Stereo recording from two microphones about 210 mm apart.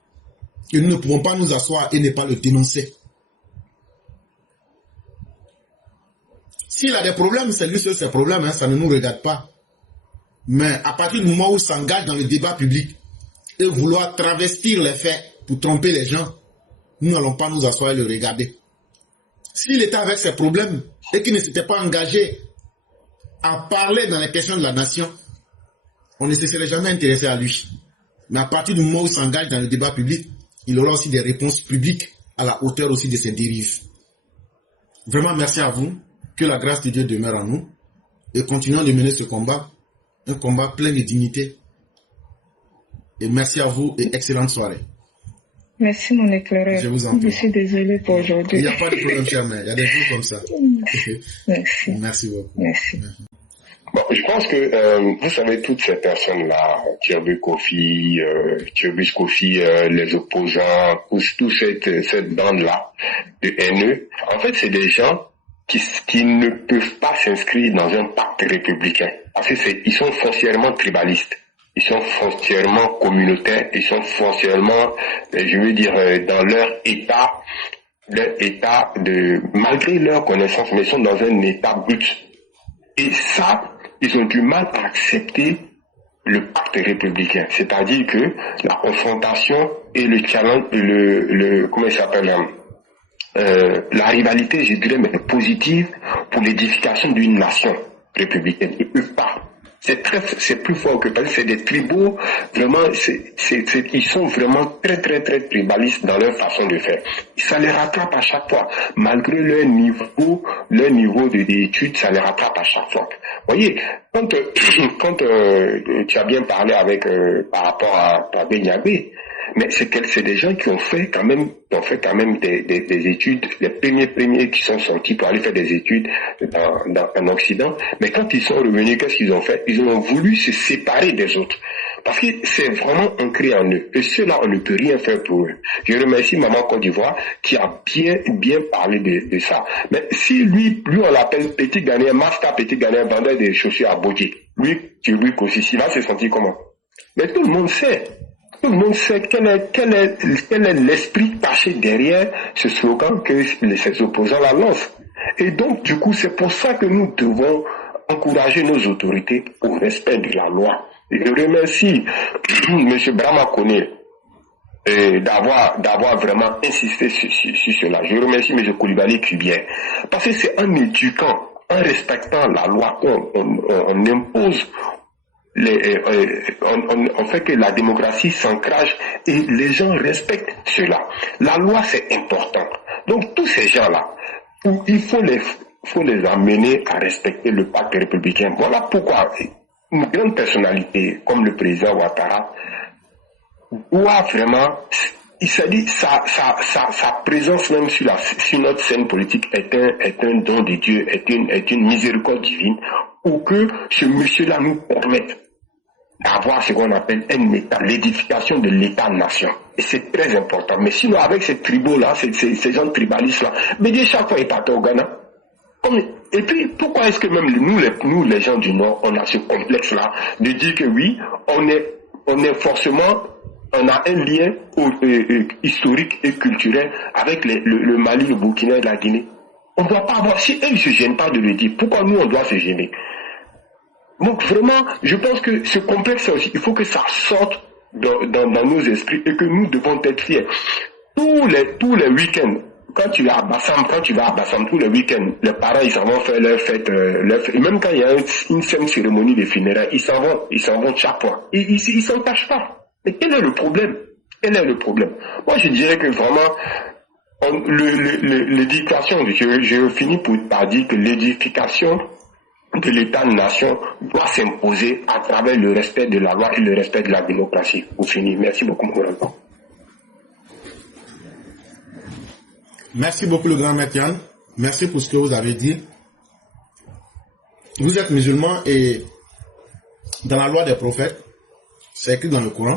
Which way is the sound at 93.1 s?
50° left (ahead or behind).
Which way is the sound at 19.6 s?
40° right (ahead or behind).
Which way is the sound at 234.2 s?
45° left (ahead or behind).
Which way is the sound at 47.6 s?
45° left (ahead or behind).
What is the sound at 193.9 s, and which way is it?
Speech, 45° left (ahead or behind).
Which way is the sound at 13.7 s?
40° right (ahead or behind).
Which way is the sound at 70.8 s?
45° left (ahead or behind).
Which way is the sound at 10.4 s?
35° right (ahead or behind).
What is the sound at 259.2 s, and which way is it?
Speech, 45° left (ahead or behind).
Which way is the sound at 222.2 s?
45° left (ahead or behind).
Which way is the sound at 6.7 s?
40° right (ahead or behind).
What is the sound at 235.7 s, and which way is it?
A man's voice, 45° left (ahead or behind).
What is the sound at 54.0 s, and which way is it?
Speech, 50° left (ahead or behind).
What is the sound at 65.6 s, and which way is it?
Speech, 50° left (ahead or behind).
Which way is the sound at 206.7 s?
50° left (ahead or behind).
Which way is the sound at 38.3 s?
35° right (ahead or behind).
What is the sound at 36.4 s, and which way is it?
Speech, 40° right (ahead or behind).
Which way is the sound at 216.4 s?
50° left (ahead or behind).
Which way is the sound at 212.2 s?
45° left (ahead or behind).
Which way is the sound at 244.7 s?
45° left (ahead or behind).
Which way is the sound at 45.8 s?
45° left (ahead or behind).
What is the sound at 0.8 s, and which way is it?
A man's voice, 35° right (ahead or behind).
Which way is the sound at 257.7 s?
50° left (ahead or behind).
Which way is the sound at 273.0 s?
35° right (ahead or behind).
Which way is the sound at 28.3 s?
40° right (ahead or behind).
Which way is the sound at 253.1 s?
45° left (ahead or behind).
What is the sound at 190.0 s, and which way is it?
Speech, 45° left (ahead or behind).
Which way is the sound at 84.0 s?
50° left (ahead or behind).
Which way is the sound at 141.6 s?
45° left (ahead or behind).